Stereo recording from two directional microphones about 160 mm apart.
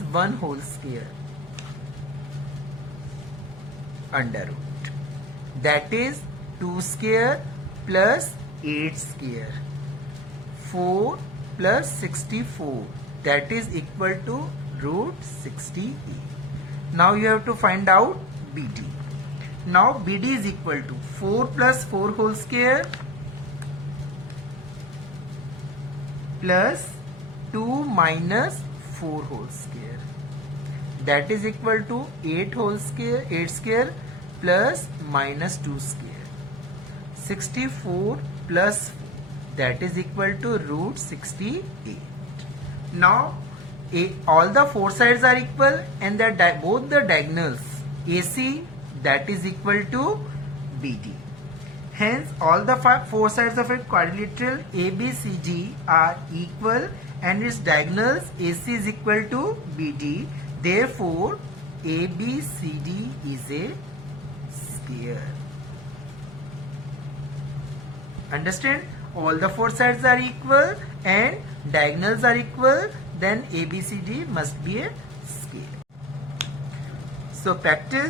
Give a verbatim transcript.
one whole square under root. That is two square plus eight square. four plus sixty-four. That is equal to root sixty-eight. Now you have to find out B D. Now B D is equal to four plus four whole square plus two minus four whole square. That is equal to eight whole square, eight square plus minus two square. sixty-four plus four. That is equal to root sixty-eight. Now a, all the four sides are equal and the di both the diagonals A C, that is equal to B D. Hence all the five, four sides of a quadrilateral A B C D are equal and its diagonals A C is equal to B D. Therefore A B C D is a square. Understand? All the four sides are equal and diagonals are equal, then A B C D must be a square. So practice.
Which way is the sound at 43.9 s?
90° right.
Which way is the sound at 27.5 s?
75° right (ahead or behind).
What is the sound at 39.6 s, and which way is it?
A woman's voice, 90° right.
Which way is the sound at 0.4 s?
25° right (ahead or behind).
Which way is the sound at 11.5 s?
90° right.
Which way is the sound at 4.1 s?
90° right.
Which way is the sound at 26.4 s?
55° right (ahead or behind).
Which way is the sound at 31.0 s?
90° right.